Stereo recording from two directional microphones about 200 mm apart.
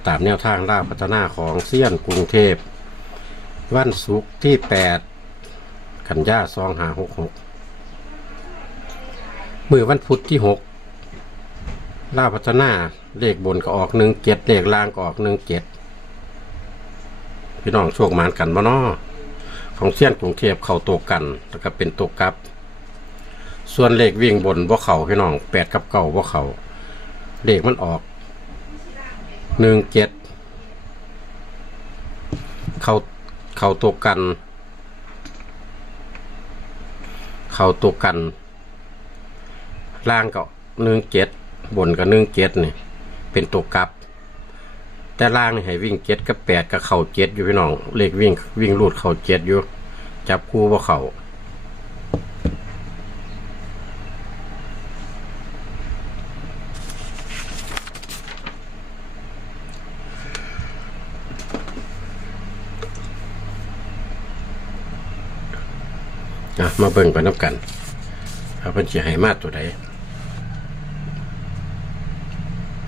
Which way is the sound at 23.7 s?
Centre (ahead or behind).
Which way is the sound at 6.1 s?
20° left (ahead or behind).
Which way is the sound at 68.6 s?
Centre (ahead or behind).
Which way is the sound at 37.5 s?
10° left (ahead or behind).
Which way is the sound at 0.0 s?
25° left (ahead or behind).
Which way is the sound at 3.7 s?
20° left (ahead or behind).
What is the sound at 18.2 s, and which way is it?
Speech, centre (ahead or behind).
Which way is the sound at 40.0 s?
10° left (ahead or behind).